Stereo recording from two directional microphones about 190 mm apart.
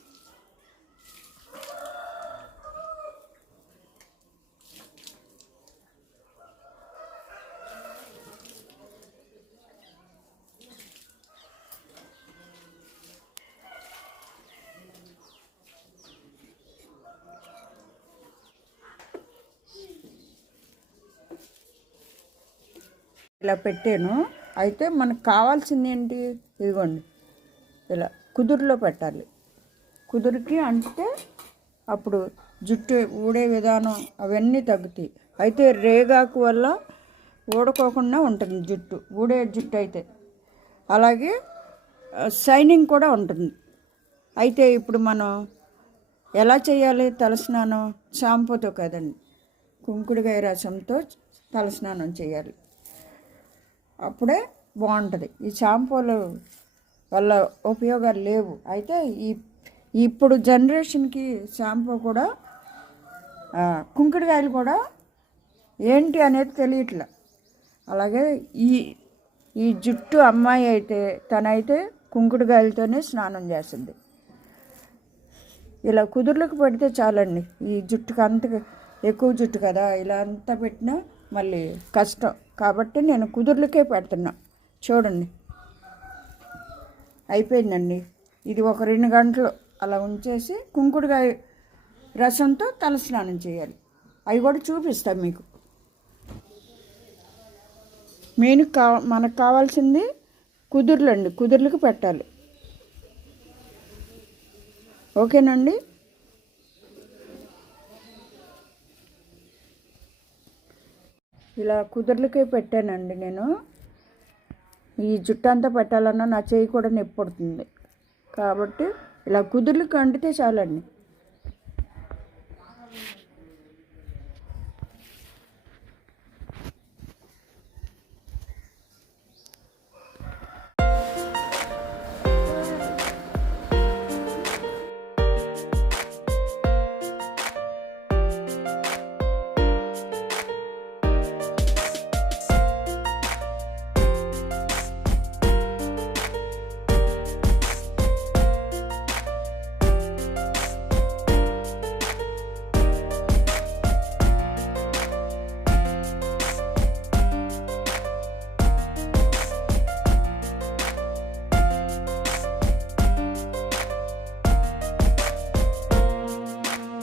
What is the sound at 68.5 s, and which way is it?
A woman's voice, 35° right (ahead or behind).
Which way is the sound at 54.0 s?
35° right (ahead or behind).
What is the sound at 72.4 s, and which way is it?
A woman's voice, 20° right (ahead or behind).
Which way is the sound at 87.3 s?
20° right (ahead or behind).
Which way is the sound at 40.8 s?
35° right (ahead or behind).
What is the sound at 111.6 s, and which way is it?
Speech, 10° right (ahead or behind).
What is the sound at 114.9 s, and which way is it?
Speech, 10° right (ahead or behind).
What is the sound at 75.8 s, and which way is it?
A woman's voice, 15° right (ahead or behind).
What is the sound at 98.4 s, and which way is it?
Speech, 30° right (ahead or behind).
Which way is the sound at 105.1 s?
20° right (ahead or behind).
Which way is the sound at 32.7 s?
35° right (ahead or behind).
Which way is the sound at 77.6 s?
20° right (ahead or behind).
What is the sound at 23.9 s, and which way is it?
Speech, 20° right (ahead or behind).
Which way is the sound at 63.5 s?
10° right (ahead or behind).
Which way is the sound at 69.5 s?
5° right (ahead or behind).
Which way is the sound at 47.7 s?
40° right (ahead or behind).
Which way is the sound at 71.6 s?
10° right (ahead or behind).